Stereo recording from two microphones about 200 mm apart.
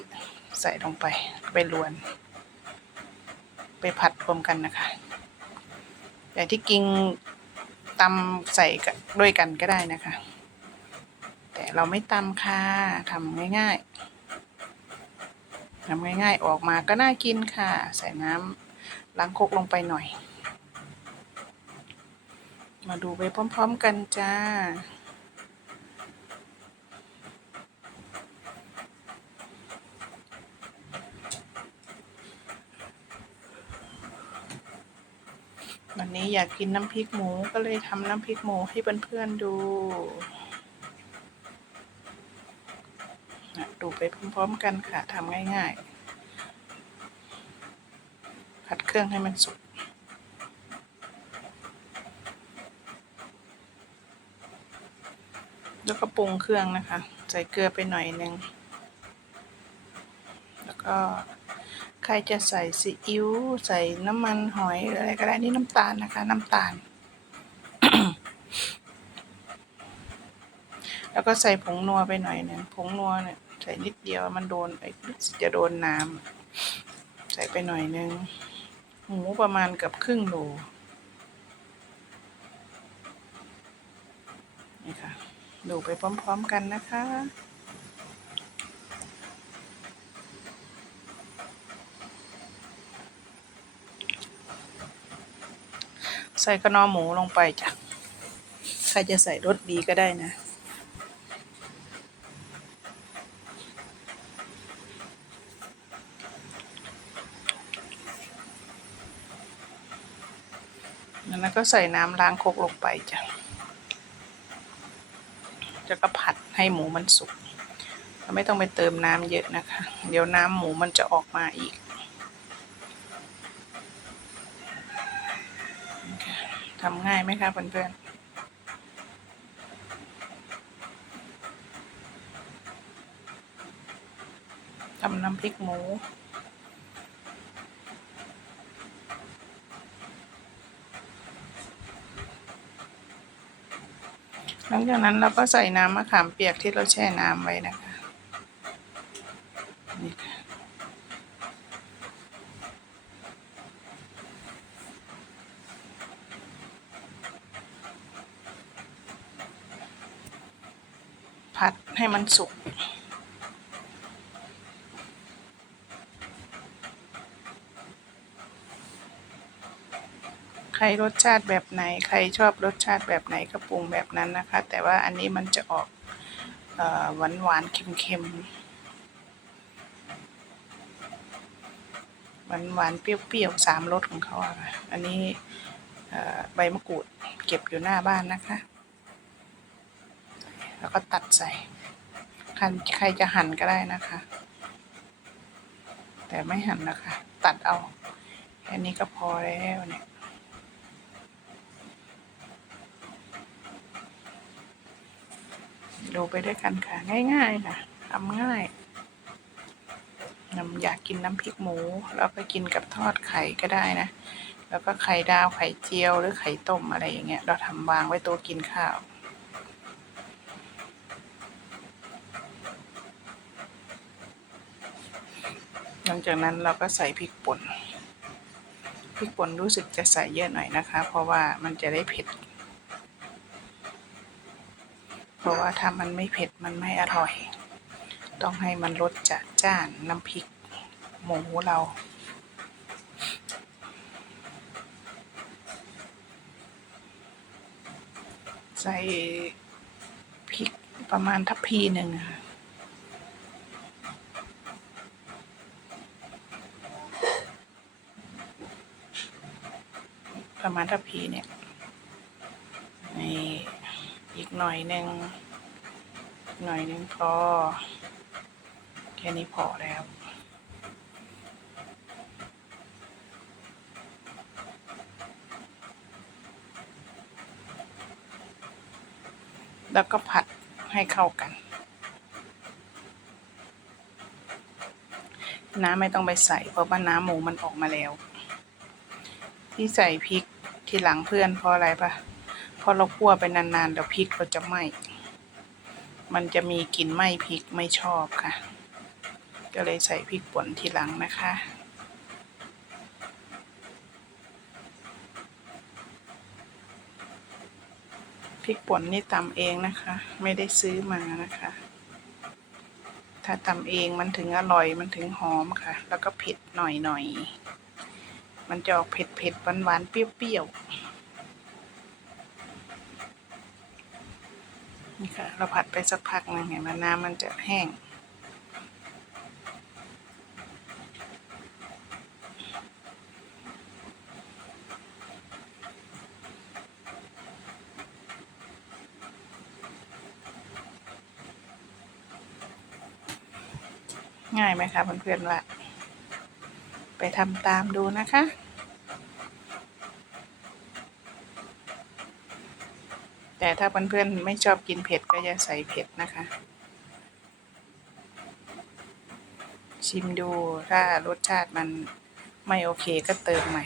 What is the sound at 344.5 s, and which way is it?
Speech, 5° right (ahead or behind).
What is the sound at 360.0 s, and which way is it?
Speech, centre (ahead or behind).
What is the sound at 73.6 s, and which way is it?
Speech, centre (ahead or behind).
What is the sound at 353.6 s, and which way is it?
Speech, centre (ahead or behind).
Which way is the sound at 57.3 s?
5° right (ahead or behind).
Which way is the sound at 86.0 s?
20° right (ahead or behind).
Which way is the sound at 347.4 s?
5° right (ahead or behind).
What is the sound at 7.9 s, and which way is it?
Speech, centre (ahead or behind).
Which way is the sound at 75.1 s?
Centre (ahead or behind).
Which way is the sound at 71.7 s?
30° right (ahead or behind).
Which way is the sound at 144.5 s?
5° right (ahead or behind).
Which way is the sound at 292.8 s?
20° right (ahead or behind).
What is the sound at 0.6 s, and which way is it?
Speech, centre (ahead or behind).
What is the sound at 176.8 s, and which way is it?
Speech, 20° right (ahead or behind).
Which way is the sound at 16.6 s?
5° right (ahead or behind).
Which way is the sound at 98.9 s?
5° right (ahead or behind).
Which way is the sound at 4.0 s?
Centre (ahead or behind).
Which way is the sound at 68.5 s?
Centre (ahead or behind).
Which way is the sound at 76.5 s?
Centre (ahead or behind).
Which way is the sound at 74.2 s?
15° right (ahead or behind).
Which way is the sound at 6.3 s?
Centre (ahead or behind).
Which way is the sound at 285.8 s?
5° right (ahead or behind).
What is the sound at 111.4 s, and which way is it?
Speech, 5° right (ahead or behind).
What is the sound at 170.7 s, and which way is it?
A woman's voice, centre (ahead or behind).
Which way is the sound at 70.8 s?
Centre (ahead or behind).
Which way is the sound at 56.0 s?
30° right (ahead or behind).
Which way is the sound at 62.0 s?
5° right (ahead or behind).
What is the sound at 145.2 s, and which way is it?
Speech, 25° right (ahead or behind).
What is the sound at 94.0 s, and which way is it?
Chewing, 5° left (ahead or behind).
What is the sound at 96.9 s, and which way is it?
Speech, 30° right (ahead or behind).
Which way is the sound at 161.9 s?
Centre (ahead or behind).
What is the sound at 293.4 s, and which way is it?
Speech, 5° right (ahead or behind).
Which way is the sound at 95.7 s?
Centre (ahead or behind).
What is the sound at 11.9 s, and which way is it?
Speech, 5° right (ahead or behind).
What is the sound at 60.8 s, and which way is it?
Speech, 25° right (ahead or behind).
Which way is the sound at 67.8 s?
Centre (ahead or behind).